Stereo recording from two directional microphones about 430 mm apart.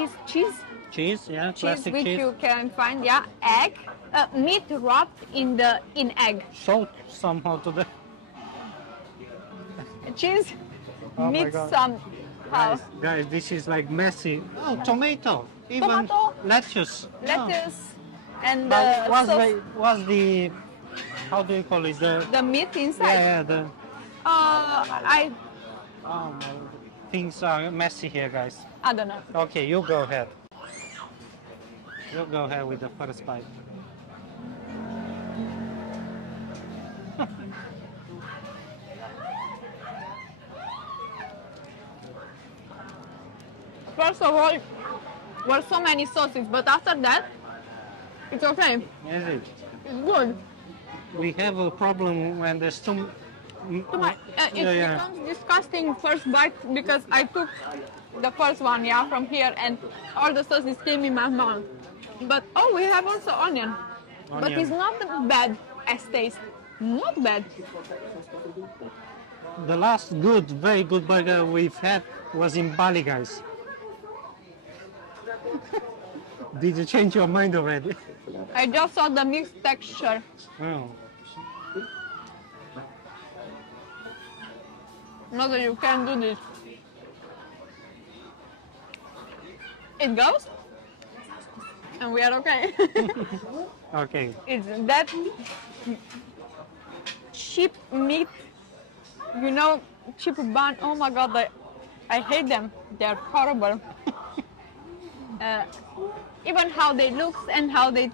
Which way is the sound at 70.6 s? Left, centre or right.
Right.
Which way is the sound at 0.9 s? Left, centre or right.
Right.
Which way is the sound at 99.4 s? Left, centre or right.
Left.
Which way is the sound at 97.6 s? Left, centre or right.
Left.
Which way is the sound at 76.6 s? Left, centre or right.
Right.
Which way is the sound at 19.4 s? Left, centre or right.
Right.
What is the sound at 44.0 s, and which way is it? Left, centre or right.
A woman's voice, left.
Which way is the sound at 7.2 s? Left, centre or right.
Right.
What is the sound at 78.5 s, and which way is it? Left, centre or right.
A woman's voice, left.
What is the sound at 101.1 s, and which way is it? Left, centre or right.
A woman's voice, left.